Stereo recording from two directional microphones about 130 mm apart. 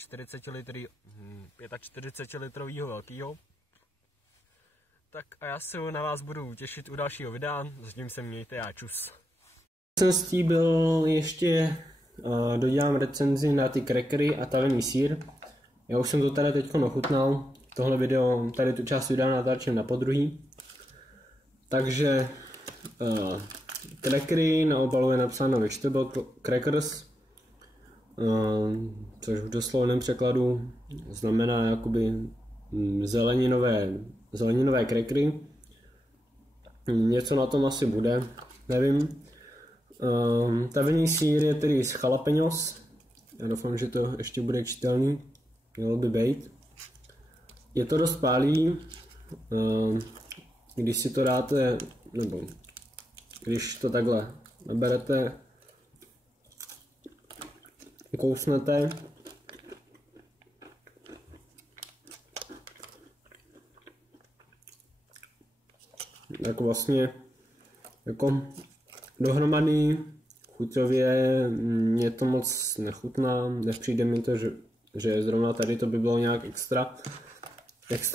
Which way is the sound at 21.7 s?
30° right (ahead or behind).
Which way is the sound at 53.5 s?
30° right (ahead or behind).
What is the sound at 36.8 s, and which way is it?
Speech, 30° right (ahead or behind).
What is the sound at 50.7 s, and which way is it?
Speech, 25° right (ahead or behind).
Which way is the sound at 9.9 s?
30° right (ahead or behind).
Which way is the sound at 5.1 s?
15° left (ahead or behind).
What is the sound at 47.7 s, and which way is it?
Speech, 25° right (ahead or behind).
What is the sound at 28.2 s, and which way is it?
Speech, 30° right (ahead or behind).